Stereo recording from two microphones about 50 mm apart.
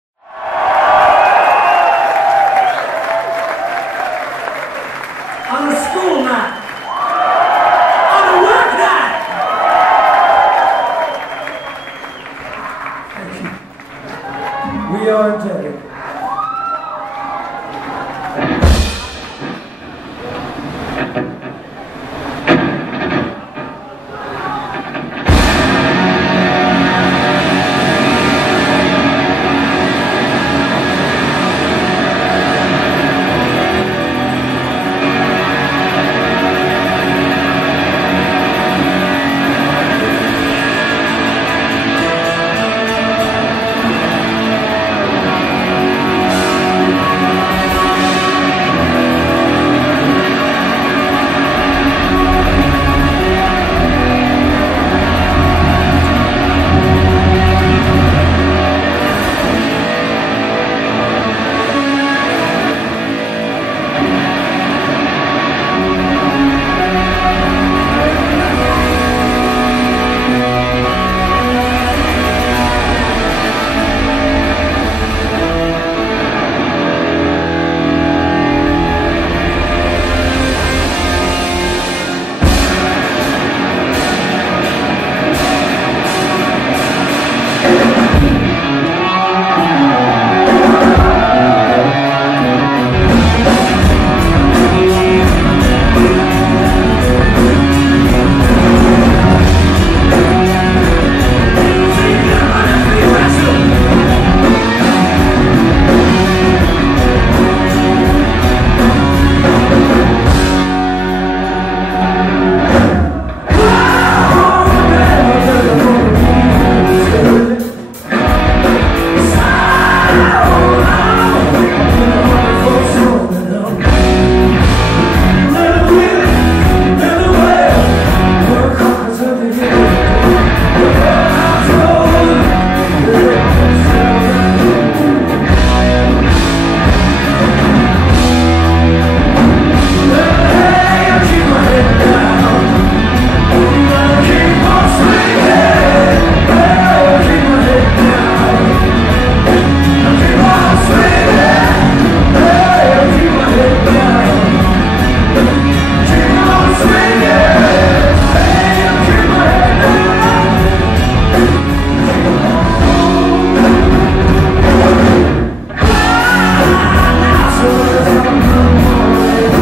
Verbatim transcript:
On a school night. On a work night. We are indebted.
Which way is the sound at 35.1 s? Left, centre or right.
Right.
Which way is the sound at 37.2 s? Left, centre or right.
Right.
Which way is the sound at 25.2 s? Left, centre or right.
Right.